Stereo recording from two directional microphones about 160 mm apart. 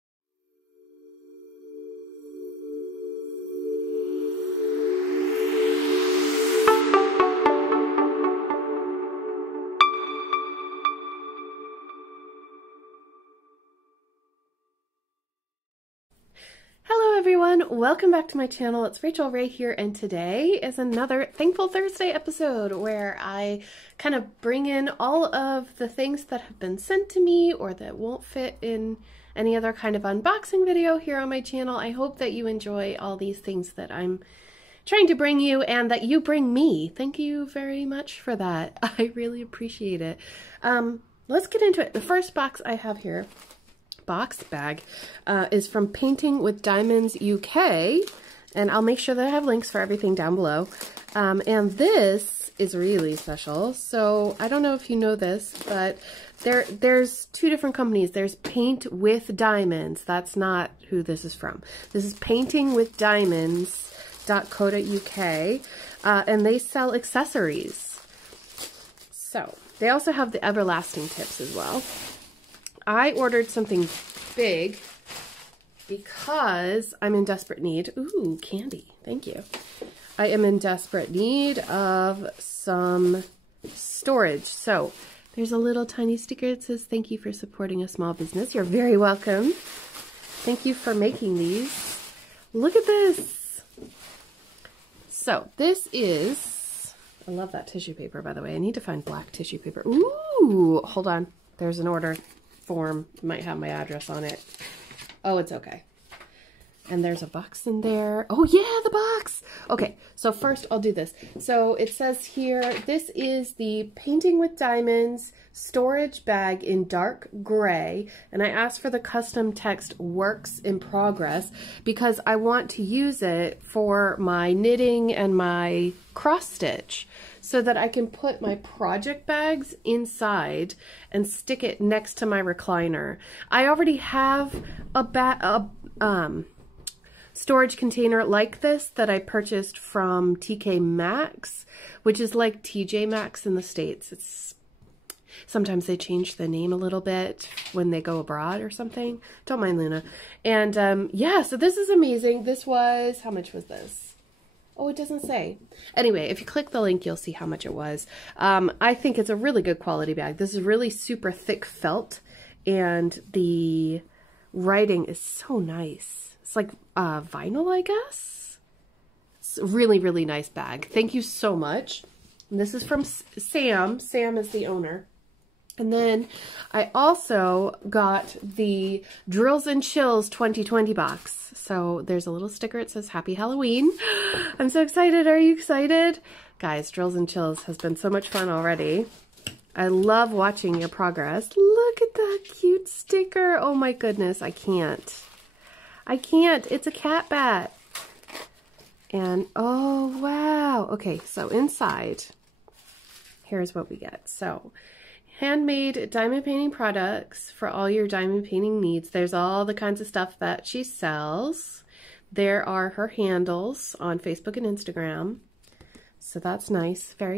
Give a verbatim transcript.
Everyone, welcome back to my channel. It's Rachel Ray here, and today is another Thankful Thursday episode where I kind of bring in all of the things that have been sent to me or that won't fit in any other kind of unboxing video here on my channel. I hope that you enjoy all these things that I'm trying to bring you and that you bring me. Thank you very much for that. I really appreciate it. Um, let's get into it. The first box I have here box bag uh, is from Painting with Diamonds U K, and I'll make sure that I have links for everything down below. Um, and this is really special. So I don't know if you know this, but there there's two different companies. There's Paint with Diamonds. That's not who this is from. This is Painting with Diamonds dot co dot U K, uh, and they sell accessories. So they also have the everlasting tips as well. I ordered something big because I'm in desperate need. Ooh, candy. Thank you. I am in desperate need of some storage. So there's a little tiny sticker that says, "Thank you for supporting a small business." You're very welcome. Thank you for making these. Look at this. So this is, I love that tissue paper, by the way. I need to find black tissue paper. Ooh, hold on. There's an order form. It might have my address on it. Oh, it's okay. And there's a box in there. Oh yeah, the box. Okay, so first I'll do this. So it says here, this is the Painting with Diamonds storage bag in dark gray. And I asked for the custom text "works in progress" because I want to use it for my knitting and my cross stitch, so that I can put my project bags inside and stick it next to my recliner. I already have a, ba a um, storage container like this that I purchased from T K Maxx, which is like T J Maxx in the States. It's sometimes they change the name a little bit when they go abroad or something. Don't mind Luna. And um, yeah, so this is amazing. This was, how much was this? Oh, it doesn't say. Anyway, if you click the link, you'll see how much it was. Um, I think it's a really good quality bag. This is really super thick felt, and the writing is so nice. It's like uh, vinyl, I guess. It's a really, really nice bag. Thank you so much. And this is from Sam. Sam is the owner. And then I also got the Drills and Chills twenty twenty box. So there's a little sticker. It says Happy Halloween. I'm so excited. Are you excited? Guys, Drills and Chills has been so much fun already. I love watching your progress. Look at that cute sticker. Oh my goodness. I can't. I can't. It's a cat bat. And oh, wow. Okay, so inside, here's what we get. So handmade diamond painting products for all your diamond painting needs. There's all the kinds of stuff that she sells. There are her handles on Facebook and Instagram. So that's nice. Very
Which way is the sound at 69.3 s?
20° right (ahead or behind).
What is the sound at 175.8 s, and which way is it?
Speech, 40° right (ahead or behind).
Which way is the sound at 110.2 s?
35° right (ahead or behind).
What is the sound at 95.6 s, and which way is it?
Speech, 30° right (ahead or behind).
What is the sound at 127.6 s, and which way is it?
Speech, 20° right (ahead or behind).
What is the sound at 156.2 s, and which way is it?
Speech, centre (ahead or behind).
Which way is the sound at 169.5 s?
20° right (ahead or behind).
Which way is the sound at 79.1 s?
30° right (ahead or behind).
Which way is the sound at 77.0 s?
20° right (ahead or behind).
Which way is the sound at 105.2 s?
35° right (ahead or behind).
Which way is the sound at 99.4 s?
45° right (ahead or behind).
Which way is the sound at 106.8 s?
45° right (ahead or behind).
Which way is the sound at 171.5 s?
25° right (ahead or behind).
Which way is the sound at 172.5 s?
20° right (ahead or behind).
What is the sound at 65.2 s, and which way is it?
Speech, 20° right (ahead or behind).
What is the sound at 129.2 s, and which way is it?
A woman's voice, 5° right (ahead or behind).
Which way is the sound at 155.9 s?
15° right (ahead or behind).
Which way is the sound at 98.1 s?
10° right (ahead or behind).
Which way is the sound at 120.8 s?
35° right (ahead or behind).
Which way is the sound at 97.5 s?
30° right (ahead or behind).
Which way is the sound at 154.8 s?
50° right (ahead or behind).